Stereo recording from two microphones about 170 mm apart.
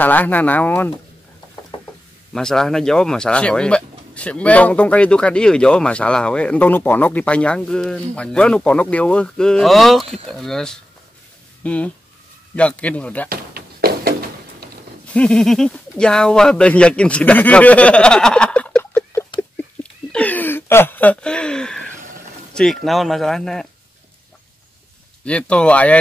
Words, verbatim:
masalahna naon? Masalahna jawab masalah we. Untung-untung ka itu ka dieu jawab masalah we. Entong nu ponok dipanjangkeun. Gua nu ponok dieuweuhkeun. Oh, kita geus. Hmm. Yakin udah. Jawab dan yakin sudah. Cik naon masalahna? Gitu aya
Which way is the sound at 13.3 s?
65° right (ahead or behind).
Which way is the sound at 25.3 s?
5° left (ahead or behind).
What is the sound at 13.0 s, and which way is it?
Speech, 10° left (ahead or behind).